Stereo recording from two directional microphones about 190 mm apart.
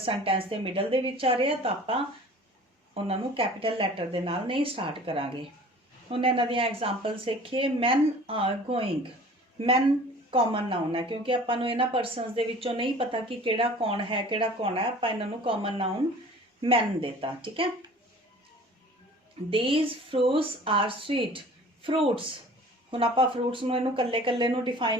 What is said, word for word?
Sentence के middle दे विच आ रहे हैं तो आपां उन्हां नूं कैपिटल लैटर दे नाल नहीं स्टार्ट करांगे। हुण इन्हां दी एग्जाम्पल्स देखिए। Man are going, man common noun है क्योंकि आपां नूं इन्हां परसनस दे विचों नहीं पता कि किहड़ा कौन है किहड़ा कौन है, आपां इन्हां नूं कॉमन नाउन मैन देता। ठीक है। These fruits are sweet, fruits, हुण आपां फ्रूट्स नूं इहनूं कल्ले कल्ले नूं डिफाइन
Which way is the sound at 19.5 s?
30° right (ahead or behind).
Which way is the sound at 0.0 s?
30° right (ahead or behind).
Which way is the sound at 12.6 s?
30° right (ahead or behind).